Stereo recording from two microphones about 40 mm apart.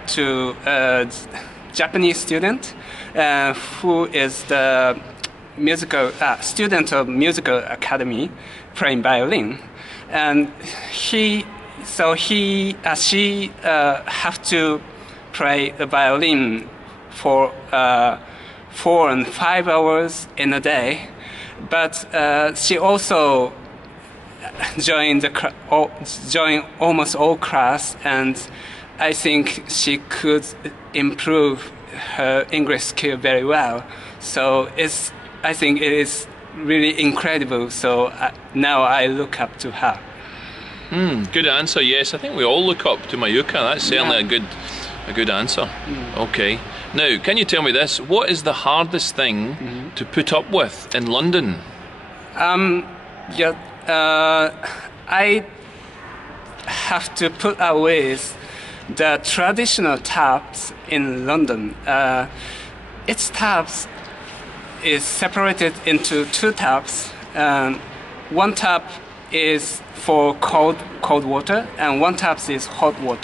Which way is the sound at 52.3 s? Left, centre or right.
Centre.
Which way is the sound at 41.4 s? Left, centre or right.
Centre.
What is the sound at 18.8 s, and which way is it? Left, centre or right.
Speech, centre.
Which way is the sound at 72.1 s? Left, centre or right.
Centre.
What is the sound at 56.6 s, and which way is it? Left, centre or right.
Speech, centre.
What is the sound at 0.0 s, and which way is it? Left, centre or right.
Speech, centre.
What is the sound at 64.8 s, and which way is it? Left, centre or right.
Speech, centre.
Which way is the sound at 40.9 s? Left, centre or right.
Right.